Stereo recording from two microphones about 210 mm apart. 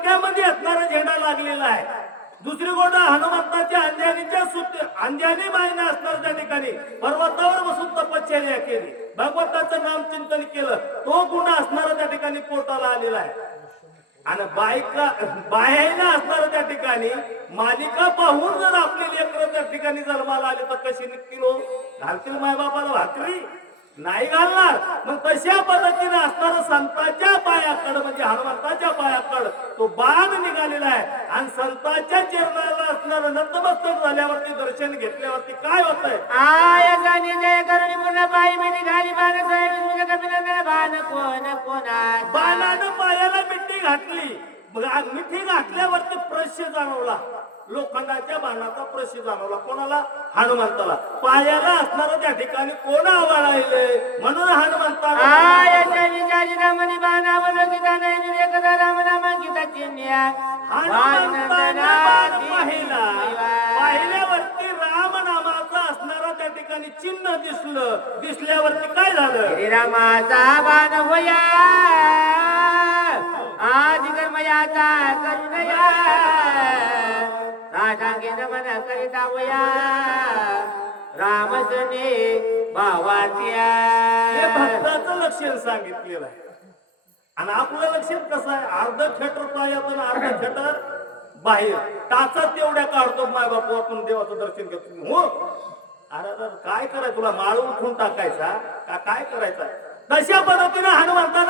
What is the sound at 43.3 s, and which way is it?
Speech, 20° right (ahead or behind).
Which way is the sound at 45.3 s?
15° right (ahead or behind).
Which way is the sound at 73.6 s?
Centre (ahead or behind).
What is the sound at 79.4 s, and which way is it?
Music, 5° left (ahead or behind).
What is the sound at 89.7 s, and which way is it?
A man's voice, 10° left (ahead or behind).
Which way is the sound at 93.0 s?
15° left (ahead or behind).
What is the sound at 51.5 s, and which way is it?
A man's voice, 15° left (ahead or behind).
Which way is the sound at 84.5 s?
15° left (ahead or behind).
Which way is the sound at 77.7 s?
5° left (ahead or behind).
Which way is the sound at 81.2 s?
5° left (ahead or behind).